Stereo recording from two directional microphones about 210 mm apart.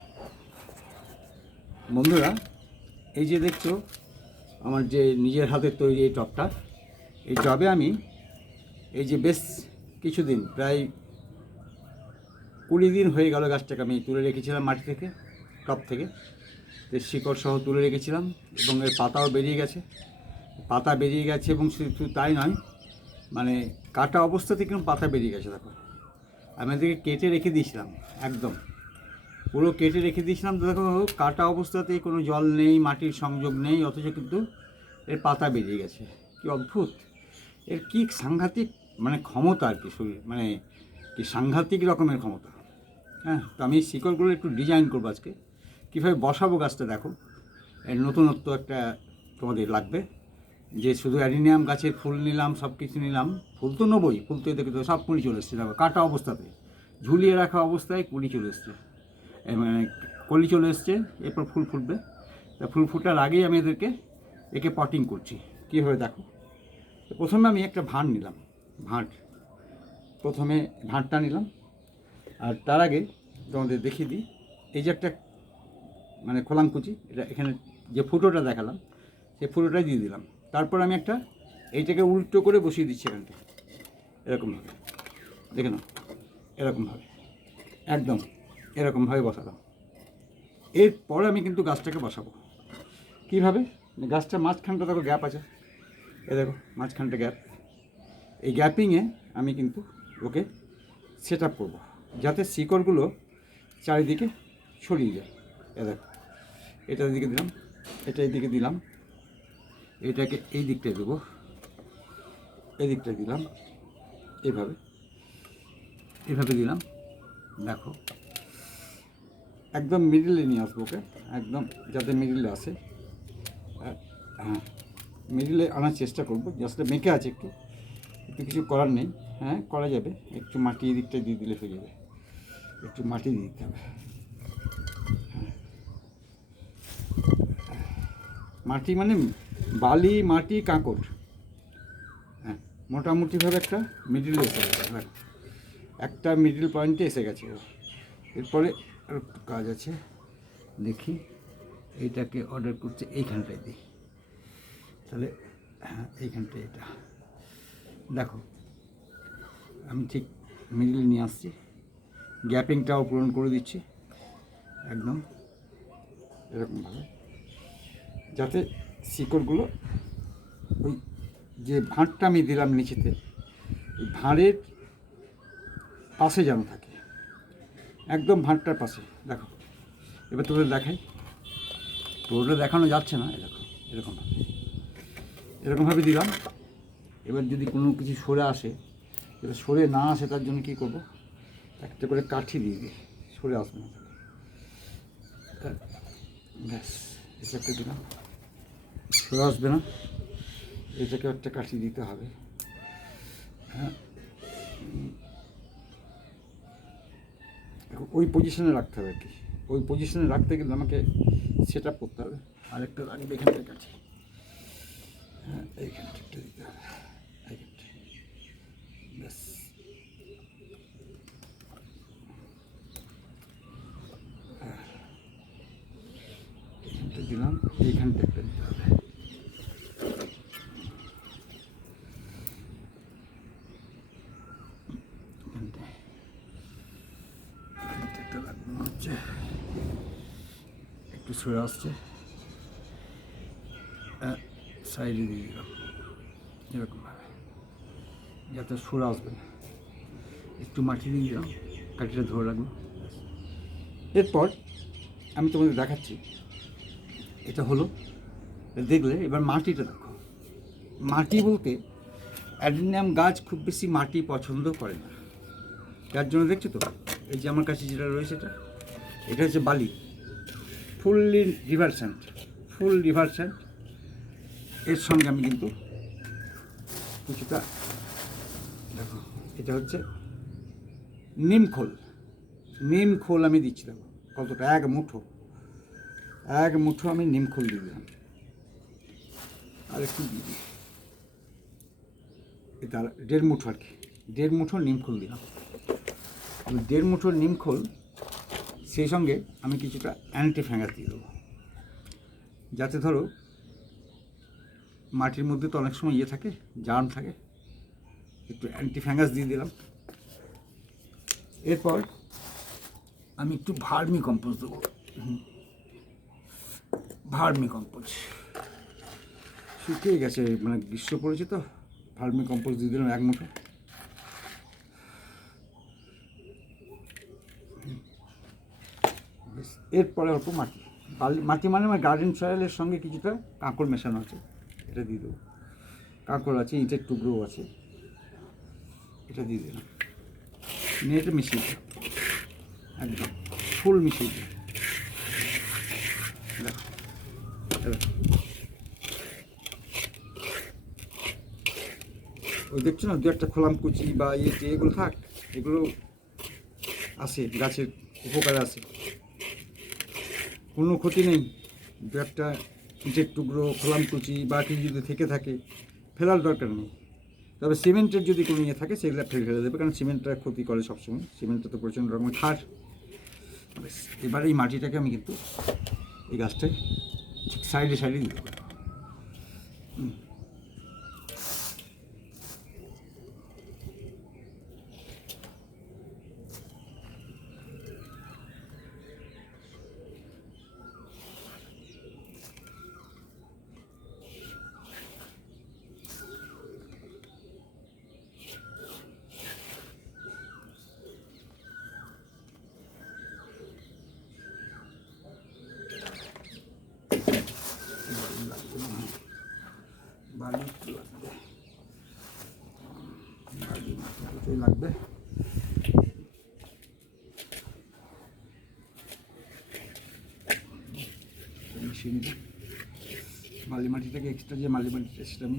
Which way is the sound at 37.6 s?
5° right (ahead or behind).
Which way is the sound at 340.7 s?
5° right (ahead or behind).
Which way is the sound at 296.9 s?
10° left (ahead or behind).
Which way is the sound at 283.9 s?
5° right (ahead or behind).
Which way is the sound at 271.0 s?
5° right (ahead or behind).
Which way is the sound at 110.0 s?
5° right (ahead or behind).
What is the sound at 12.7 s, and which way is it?
A man's voice, 5° right (ahead or behind).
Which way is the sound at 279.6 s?
5° left (ahead or behind).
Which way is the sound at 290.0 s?
20° left (ahead or behind).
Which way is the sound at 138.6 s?
Centre (ahead or behind).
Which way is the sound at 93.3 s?
Centre (ahead or behind).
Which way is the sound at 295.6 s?
25° left (ahead or behind).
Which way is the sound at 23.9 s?
5° right (ahead or behind).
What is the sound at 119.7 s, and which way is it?
Speech, 5° right (ahead or behind).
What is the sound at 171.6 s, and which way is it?
A man's voice, centre (ahead or behind).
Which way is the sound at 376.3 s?
Centre (ahead or behind).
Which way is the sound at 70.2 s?
Centre (ahead or behind).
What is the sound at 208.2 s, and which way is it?
Speech, centre (ahead or behind).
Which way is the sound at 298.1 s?
30° left (ahead or behind).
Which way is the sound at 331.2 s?
10° left (ahead or behind).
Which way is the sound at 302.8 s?
Centre (ahead or behind).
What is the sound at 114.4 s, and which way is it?
Speech, centre (ahead or behind).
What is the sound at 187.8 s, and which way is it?
Speech, 15° left (ahead or behind).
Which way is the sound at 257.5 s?
Centre (ahead or behind).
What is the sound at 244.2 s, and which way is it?
A man's voice, centre (ahead or behind).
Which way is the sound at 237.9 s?
10° left (ahead or behind).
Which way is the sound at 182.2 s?
5° right (ahead or behind).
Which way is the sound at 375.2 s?
25° left (ahead or behind).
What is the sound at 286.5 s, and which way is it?
Speech, 5° right (ahead or behind).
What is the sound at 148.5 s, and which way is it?
Speech, centre (ahead or behind).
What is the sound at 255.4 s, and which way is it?
Speech, 15° right (ahead or behind).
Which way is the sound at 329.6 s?
5° left (ahead or behind).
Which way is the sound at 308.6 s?
5° right (ahead or behind).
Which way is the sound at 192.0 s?
5° left (ahead or behind).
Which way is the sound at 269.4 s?
5° right (ahead or behind).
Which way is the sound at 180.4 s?
5° right (ahead or behind).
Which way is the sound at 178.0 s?
Centre (ahead or behind).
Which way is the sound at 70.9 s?
Centre (ahead or behind).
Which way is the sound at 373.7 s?
5° right (ahead or behind).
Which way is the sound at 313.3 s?
10° left (ahead or behind).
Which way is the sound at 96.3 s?
Centre (ahead or behind).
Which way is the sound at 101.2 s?
Centre (ahead or behind).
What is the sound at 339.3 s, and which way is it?
Speech, 5° left (ahead or behind).